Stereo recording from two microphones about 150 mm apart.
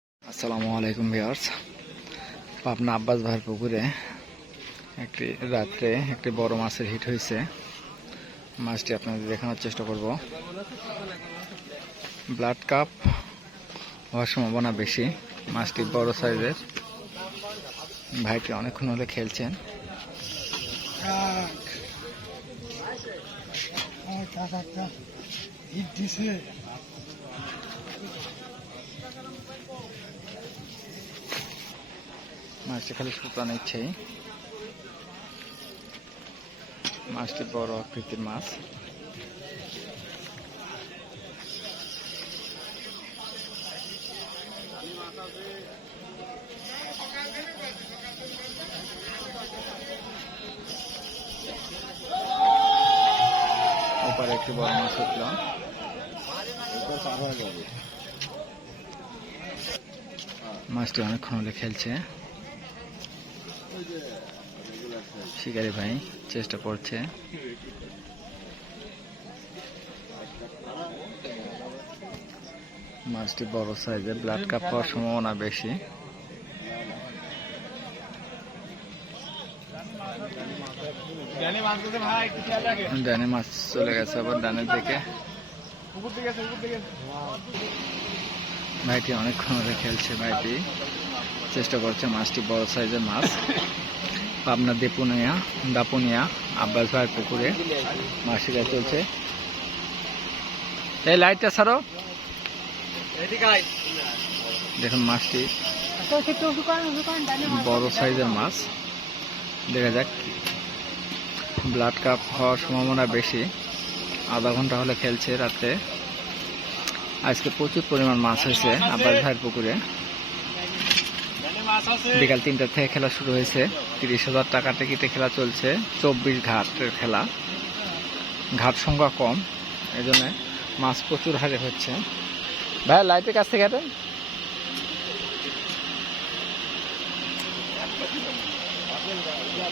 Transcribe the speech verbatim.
আসসালামু আলাইকুম ভিউয়ার্স, পাবনা আব্বাস ভাইয়ের পুকুরে একটি রাত্রে একটি বড় মাছের হিট হয়েছে। মাছটি আপনাদের দেখানোর চেষ্টা করব। ব্লাড কাপ হওয়ার সম্ভাবনা বেশি। মাছটি বড় সাইজের। ভাইটি অনেকক্ষণ হলে খেলছেন। মাছটি খালি সুতা নিচ্ছেই। মাছটি বড় আকৃতির মাছ। ওপারে একটি বড় মাছ উঠল। মাছটি অনেকক্ষণ হলে খেলছে। শিকারি ভাই চেষ্টা করছে। মাছটি বড় সাইজের, ব্লাড কাপ হওয়ার সম্ভাবনা বেশি। ডানে মাছ চলে গেছে, আবার ডানের দিকে। ভাইটি অনেকক্ষণ ধরে খেলছে। ভাইটি চেষ্টা করছে। মাছটি বড় সাইজের মাছ। পাবনা দেপুনিয়া দাপুনিয়া আব্বাস ভাইয়ের পুকুরে মাছ শিকার চলছে। এই লাইটটা ছাড়ো। দেখুন মাছটি বড় সাইজের মাছ। দেখা যাক, ব্লাড কাপ হওয়ার সম্ভাবনা বেশি। আধা ঘন্টা হলে খেলছে রাতে। আজকে প্রচুর পরিমাণ মাছ হয়েছে আব্বাস ভাইয়ের পুকুরে। বিকাল তিনটা থেকে খেলা শুরু হয়েছে। তিরিশ হাজার টাকা টিকিটে খেলা চলছে। চব্বিশ ঘাটের খেলা। ঘাট সংখ্যা কম, এই জন্য মাছ প্রচুর হারে হচ্ছে। ভাই লাইটের কাছ থেকে হাঁটেন।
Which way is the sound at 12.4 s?
Centre (ahead or behind).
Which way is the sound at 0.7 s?
Centre (ahead or behind).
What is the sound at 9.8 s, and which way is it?
Speech, 10° right (ahead or behind).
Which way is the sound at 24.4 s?
90° left.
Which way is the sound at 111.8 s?
10° right (ahead or behind).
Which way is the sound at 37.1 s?
Centre (ahead or behind).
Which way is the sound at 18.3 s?
Centre (ahead or behind).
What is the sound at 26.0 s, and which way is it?
Speech, 90° left.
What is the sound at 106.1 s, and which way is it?
Speech, 20° right (ahead or behind).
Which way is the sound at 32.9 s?
10° right (ahead or behind).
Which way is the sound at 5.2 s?
5° right (ahead or behind).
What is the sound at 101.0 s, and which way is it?
Speech, centre (ahead or behind).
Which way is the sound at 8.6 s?
Centre (ahead or behind).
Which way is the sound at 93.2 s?
Centre (ahead or behind).